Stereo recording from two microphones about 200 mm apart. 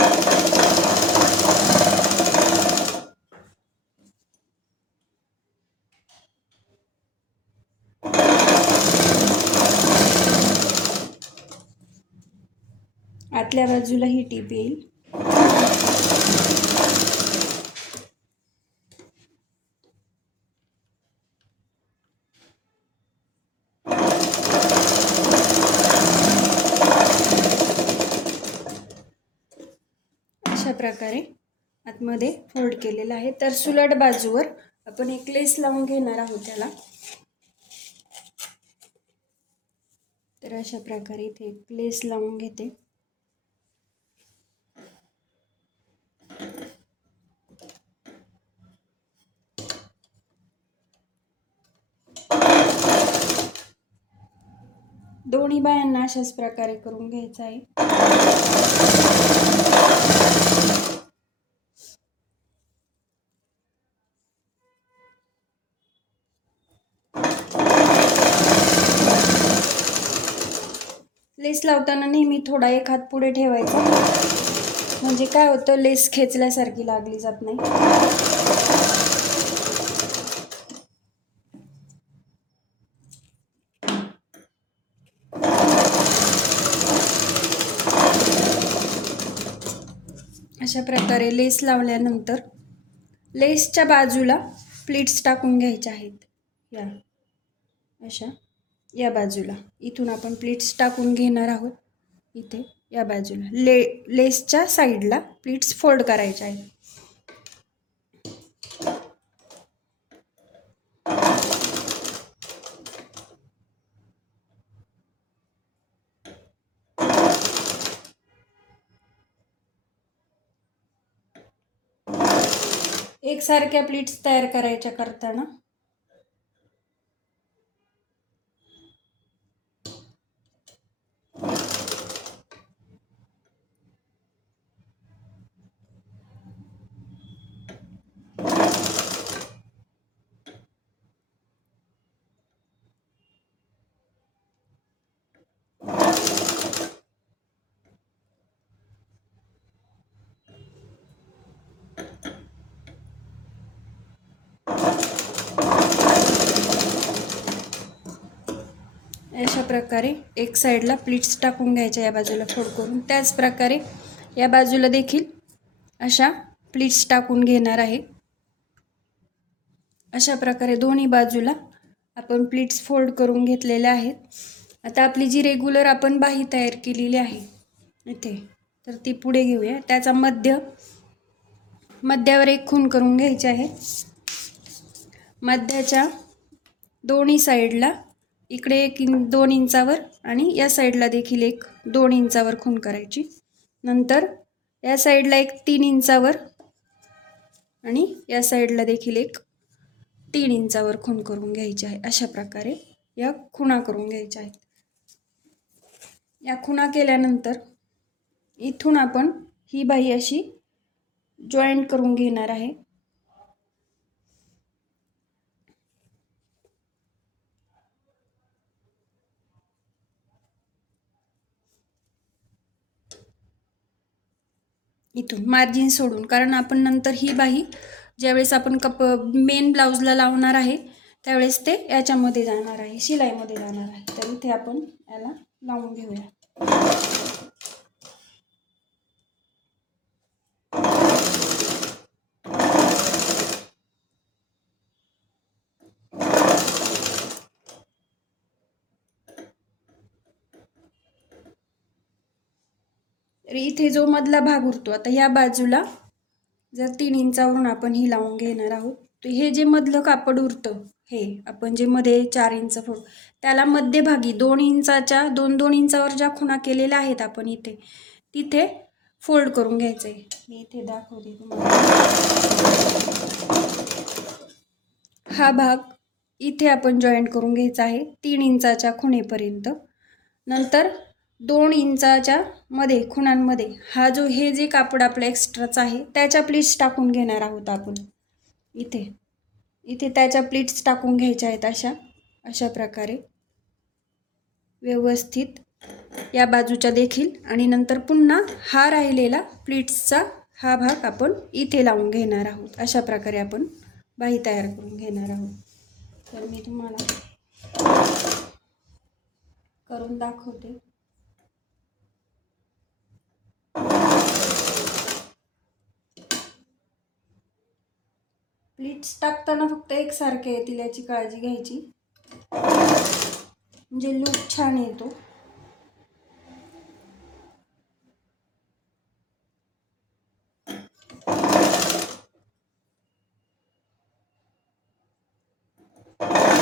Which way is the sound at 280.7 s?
45° left (ahead or behind).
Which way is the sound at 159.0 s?
45° left (ahead or behind).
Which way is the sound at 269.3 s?
65° left (ahead or behind).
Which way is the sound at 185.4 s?
45° left (ahead or behind).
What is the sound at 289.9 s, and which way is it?
A woman's voice, 35° left (ahead or behind).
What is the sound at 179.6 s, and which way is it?
Speech, 50° left (ahead or behind).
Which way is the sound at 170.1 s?
55° left (ahead or behind).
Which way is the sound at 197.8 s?
50° left (ahead or behind).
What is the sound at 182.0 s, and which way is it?
Speech, 50° left (ahead or behind).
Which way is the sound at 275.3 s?
50° left (ahead or behind).